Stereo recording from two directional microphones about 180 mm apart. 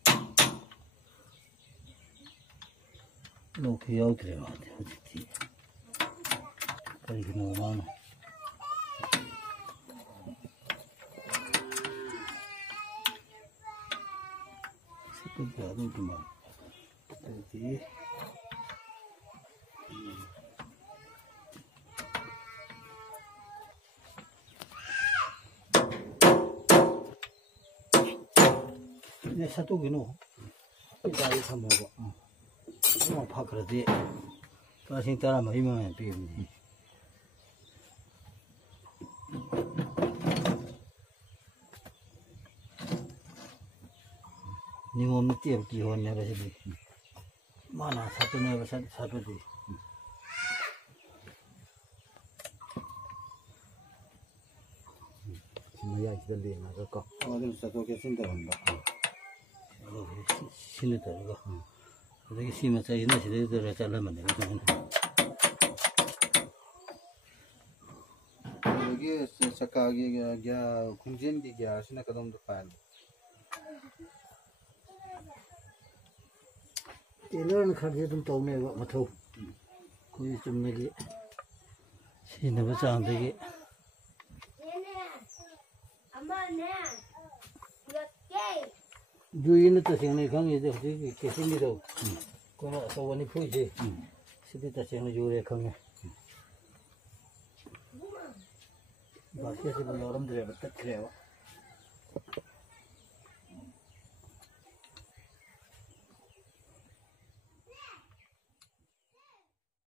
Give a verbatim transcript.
Lo che io credo oggi perché non vanno si può dare ultimo perché ne satu gino dai samogo 뭐 파크라데 가신 따라 마이만 비음니 니몸 띠어 기혼네 버시비 마나 사토네 버사 사토디 지마야 기들리 나가고 어디 사토게 쓴다 간다 신내다 이거 이게 심해서 이나 시대들을 잘라면 되거든. 이게 색깔이 야 공전기 야 신나 그dom도 파일. 이런 카드 좀 도움이 못하고 거기 좀 내기 신나 보자 안 되게. 주인은 또 생내 강의도 저기 계십니다고. 그러나 소원이 보이지. 시대다 생내 주에 강에. 마시에서 뭐 여러분들이 어떻게 그래요?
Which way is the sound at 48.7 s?
5° left (ahead or behind).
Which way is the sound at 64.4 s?
25° right (ahead or behind).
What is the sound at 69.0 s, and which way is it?
Speech, 50° left (ahead or behind).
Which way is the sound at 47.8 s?
5° right (ahead or behind).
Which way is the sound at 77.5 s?
Centre (ahead or behind).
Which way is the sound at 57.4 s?
15° left (ahead or behind).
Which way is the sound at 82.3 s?
5° left (ahead or behind).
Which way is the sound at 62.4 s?
5° left (ahead or behind).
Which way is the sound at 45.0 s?
Centre (ahead or behind).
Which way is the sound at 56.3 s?
30° right (ahead or behind).